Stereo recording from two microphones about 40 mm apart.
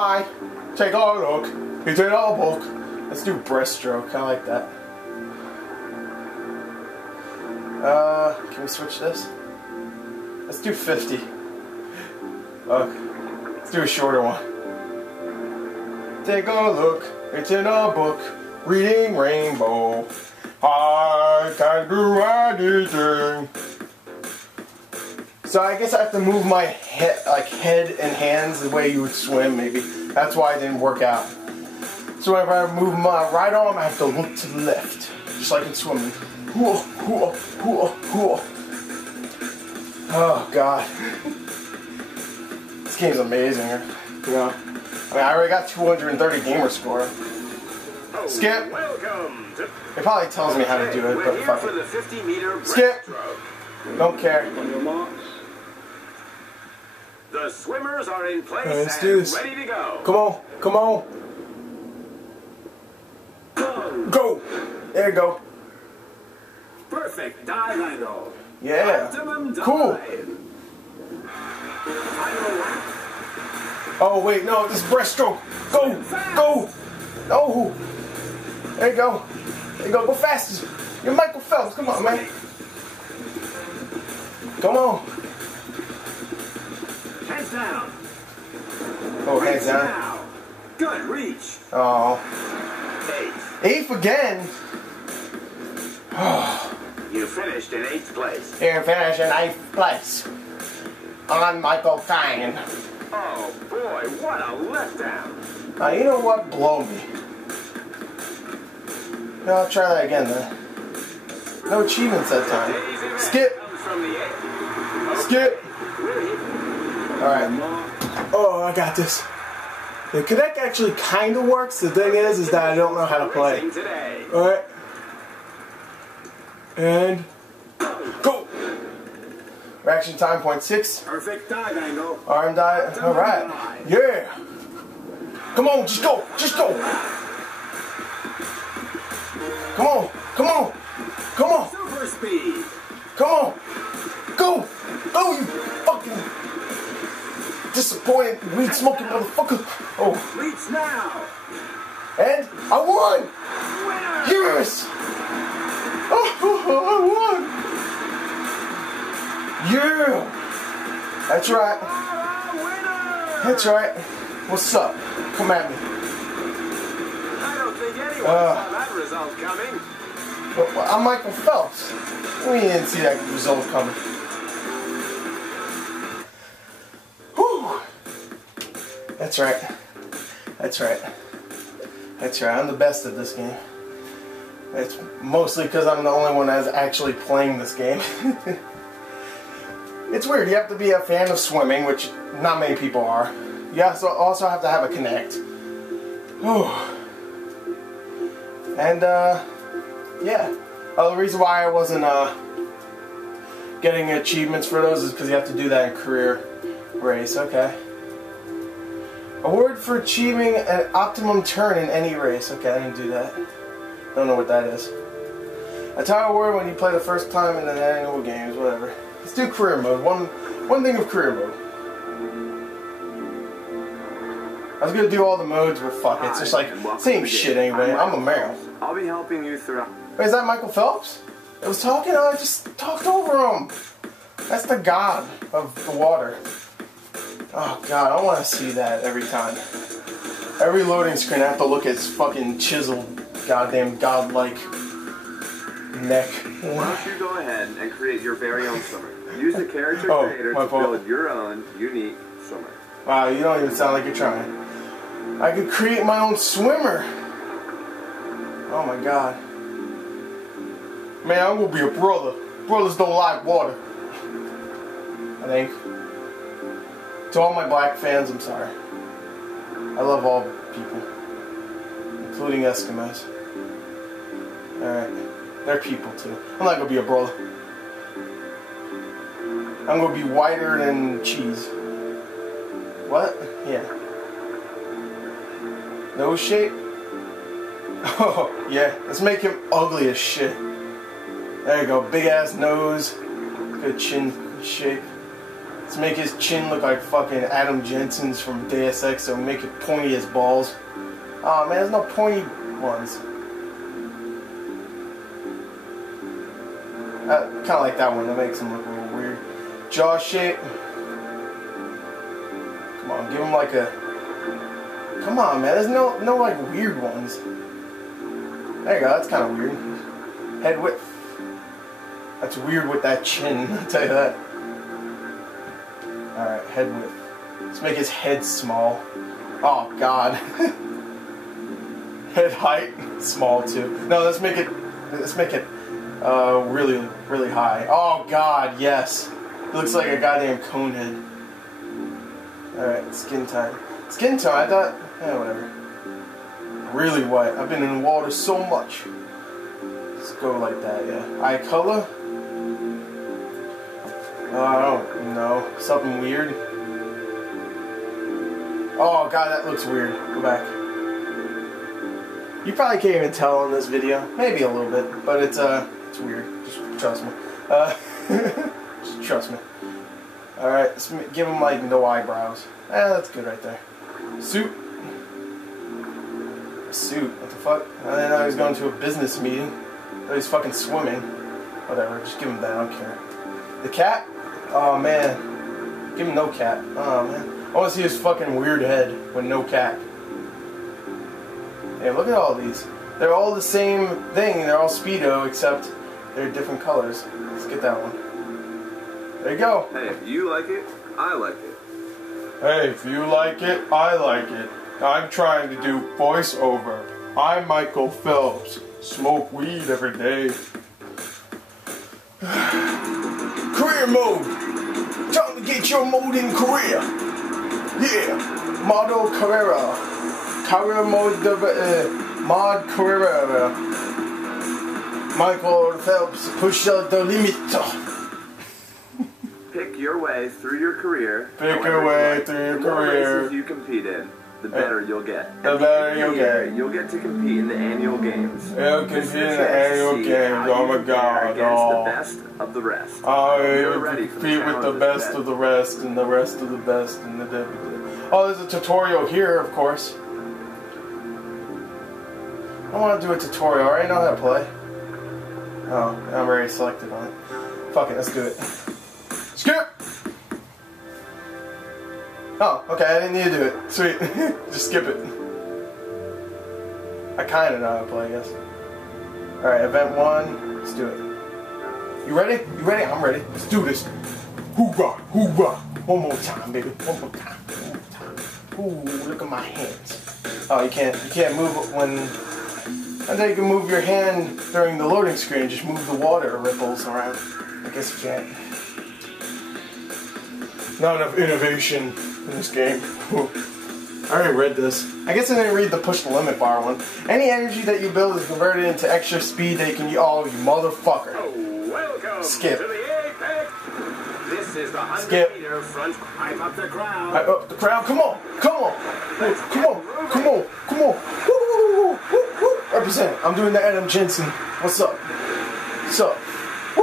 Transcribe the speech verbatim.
Hi, take a look. You take a look. Let's do breaststroke. I like that. Uh, can we switch this? Let's do fifty. Okay. Let's do a shorter one. Take a look. It's in a book. Reading Rainbow. I can't do anything. So I guess I have to move my head, like head and hands the way you would swim, maybe. That's why it didn't work out. So whenever I move my right arm, I have to look to the left, just like in swimming. Oh God, this game's amazing. You know, I mean, I already got two hundred thirty gamer score. Skip. It probably tells me how to do it, but fuck it. Skip. Don't care. The swimmers are in place right, let's do this. Ready to go. Come on, come on. Go. Go. There you go. Perfect dive angle. Yeah. Optimum dive. Cool. Oh wait, no, this is breaststroke. Go, go. No. There you go. There you go. Go faster. You're Michael Phelps. Come on, man. Come on. Hands down. Oh, hands down. Now. Good reach. Oh. Eighth. Eighth again. You finished in eighth place. You finished in eighth place. On Michael Caine. Oh boy, what a letdown. Now you know what? Blow me. No, I'll try that again then. No achievements that time. Skip. Skip. Alright. Oh, I got this. The Kinect actually kind of works. The thing is, is that I don't know how to play. Alright. And go. Reaction time point six. Perfect dive angle. Arm dive. Alright. Yeah. Come on, just go. Just go. Come on. Come on. Come on. Super speed. Come on. Go. Go, you fucking disappointed weed smoking motherfucker. Oh. Reach now. And I won. Winner. Yes. Oh, oh, I won. Yeah. That's right. That's right. What's up? Come at me. I don't think anyone uh, saw that result coming. Well, I'm Michael Phelps. We didn't see that result coming. That's right. That's right. That's right. I'm the best at this game. It's mostly because I'm the only one that's actually playing this game. It's weird. You have to be a fan of swimming, which not many people are. You also have to have a Kinect. And, uh, yeah. Uh, the reason why I wasn't uh, getting achievements for those is because you have to do that in career race. Okay. Award for achieving an optimum turn in any race. Okay, I didn't do that. Don't know what that is. A title award when you play the first time in the annual games, whatever. Let's do career mode. One one thing of career mode. I was gonna do all the modes, but fuck it. It's just like same shit anyway. I'm a male. I'll be helping you throughout. Wait, is that Michael Phelps? I was talking, I just talked over him. That's the god of the water. Oh God, I want to see that every time. Every loading screen I have to look at his fucking chiseled, goddamn godlike neck. Why don't you go ahead and create your very own swimmer? Use the character oh, creator to fault. build your own unique swimmer. Wow, you don't even sound like you're trying. I could create my own swimmer. Oh my God. Man, I'm gonna be a brother. Brothers don't like water. I think. To all my black fans, I'm sorry. I love all people, including Eskimos. Alright. They're people too. I'm not gonna be a brother. I'm gonna be whiter than cheese. What? Yeah. Nose shape? Oh, yeah. Let's make him ugly as shit. There you go. Big ass nose. Good chin shape. Let's make his chin look like fucking Adam Jensen's from Deus Ex, so make it pointy as balls. Oh man, there's no pointy ones. Uh, kind of like that one. That makes him look a little weird. Jaw shape. Come on, give him like a. Come on, man. There's no no like weird ones. There you go. That's kind of weird. Head width. That's weird with that chin. I'll tell you that. All right, head width. Let's make his head small. Oh God. Head height small too. No, let's make it. Let's make it uh, really, really high. Oh God, yes. It looks like a goddamn cone head. All right, skin tone. Skin tone. I thought. Eh, whatever. Really white. I've been in water so much. Let's go like that. Yeah. Eye color. Uh, I don't know. Something weird. Oh God, that looks weird. Go back. You probably can't even tell in this video. Maybe a little bit, but it's uh, it's weird. Just trust me. Uh, just trust me. All right, let's give him like no eyebrows. Eh, that's good right there. Suit. A suit. What the fuck? I didn't know he was going to a business meeting. I thought he was fucking swimming. Whatever. Just give him that. I don't care. The cat. Oh man. Give him no cap. Oh man. I want to see his fucking weird head with no cap. Hey, look at all these. They're all the same thing. They're all Speedo, except they're different colors. Let's get that one. There you go. Hey, if you like it, I like it. Hey, if you like it, I like it. I'm trying to do voiceover. I'm Michael Phelps. Smoke weed every day. Career mode. Time to get your mode in career. Yeah. Modo Carrera. Career mode. Uh, mod Carrera. Michael Phelps. Push out the limit. Pick your way through your career. Pick your way through your career. The more races you compete in, the better you'll get. The better you'll get. You'll get to compete in the annual games. You'll compete in the annual games. Oh my God! Oh. The best of the rest. Oh, you'll compete with the best of the rest, and the rest of the best, and the. Oh, there's a tutorial here, of course. I want to do a tutorial. I already know how to play. Oh, I'm already selected on it. Fuck it, let's do it. Skip! Oh, okay, I didn't need to do it. Sweet. Just skip it. I kind of know how to play, I guess. Alright, event one. Let's do it. You ready? You ready? I'm ready. Let's do this. Hoorah! Hoorah! One more time, baby. One more time. One more time. Ooh, look at my hands. Oh, you can't, you can't move it when... I thought you can move your hand during the loading screen. Just move the water ripples around. I guess you can't. Not enough innovation in this game. I already read this. I guess I didn't read the push the limit bar one. Any energy that you build is converted into extra speed that you can use. Oh, you motherfucker. Oh, welcome Skip. To the apex. This is the hundred meter front climb up the crowd. I, up the crowd. Come on. Come on. Let's come on. Moving. Come on. Come on. Woo, woo, woo, woo, woo. Represent. I'm doing the Adam Jensen. What's up? What's up?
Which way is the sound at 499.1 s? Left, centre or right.
Centre.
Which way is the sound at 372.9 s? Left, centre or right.
Centre.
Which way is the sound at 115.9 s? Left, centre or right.
Centre.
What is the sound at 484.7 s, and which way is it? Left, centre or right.
Speech, centre.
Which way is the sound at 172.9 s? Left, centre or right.
Centre.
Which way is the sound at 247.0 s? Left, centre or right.
Centre.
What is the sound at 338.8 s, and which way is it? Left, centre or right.
Speech, centre.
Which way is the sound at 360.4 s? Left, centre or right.
Centre.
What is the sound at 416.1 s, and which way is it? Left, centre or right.
Speech, centre.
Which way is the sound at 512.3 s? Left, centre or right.
Centre.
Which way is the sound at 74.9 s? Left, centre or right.
Centre.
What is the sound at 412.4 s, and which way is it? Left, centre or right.
Music, centre.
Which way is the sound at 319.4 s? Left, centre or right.
Centre.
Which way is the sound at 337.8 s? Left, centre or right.
Centre.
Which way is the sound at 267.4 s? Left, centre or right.
Centre.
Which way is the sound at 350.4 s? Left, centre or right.
Centre.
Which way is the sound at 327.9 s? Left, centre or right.
Centre.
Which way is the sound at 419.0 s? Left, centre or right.
Centre.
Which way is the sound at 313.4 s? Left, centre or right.
Centre.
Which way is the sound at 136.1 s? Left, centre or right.
Centre.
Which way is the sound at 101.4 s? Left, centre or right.
Centre.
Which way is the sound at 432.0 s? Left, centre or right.
Centre.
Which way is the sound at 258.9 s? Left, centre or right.
Centre.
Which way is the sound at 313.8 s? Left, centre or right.
Centre.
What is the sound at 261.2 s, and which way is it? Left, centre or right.
Speech, centre.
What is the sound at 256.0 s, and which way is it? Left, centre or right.
Speech, centre.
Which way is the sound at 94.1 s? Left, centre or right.
Centre.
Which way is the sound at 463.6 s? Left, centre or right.
Centre.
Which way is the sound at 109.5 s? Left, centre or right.
Centre.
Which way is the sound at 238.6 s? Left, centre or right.
Centre.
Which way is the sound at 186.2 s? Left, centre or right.
Centre.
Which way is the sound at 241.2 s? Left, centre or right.
Centre.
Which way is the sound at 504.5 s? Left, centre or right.
Centre.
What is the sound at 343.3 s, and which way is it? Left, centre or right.
Speech, left.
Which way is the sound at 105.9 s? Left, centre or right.
Centre.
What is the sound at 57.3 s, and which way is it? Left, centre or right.
A man's voice, centre.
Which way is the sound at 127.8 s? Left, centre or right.
Centre.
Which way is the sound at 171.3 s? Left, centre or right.
Right.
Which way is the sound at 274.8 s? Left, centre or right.
Centre.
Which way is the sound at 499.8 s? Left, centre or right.
Centre.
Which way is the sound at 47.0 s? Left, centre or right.
Centre.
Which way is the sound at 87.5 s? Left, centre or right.
Centre.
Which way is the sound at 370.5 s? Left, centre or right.
Centre.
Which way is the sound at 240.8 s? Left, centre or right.
Centre.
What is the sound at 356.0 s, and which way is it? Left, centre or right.
Speech, centre.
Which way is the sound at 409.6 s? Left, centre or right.
Centre.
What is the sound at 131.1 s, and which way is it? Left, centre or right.
A man's voice, centre.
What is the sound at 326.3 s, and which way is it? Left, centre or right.
Music, centre.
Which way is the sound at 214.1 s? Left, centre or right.
Centre.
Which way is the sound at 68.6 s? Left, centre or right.
Centre.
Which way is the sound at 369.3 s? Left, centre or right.
Centre.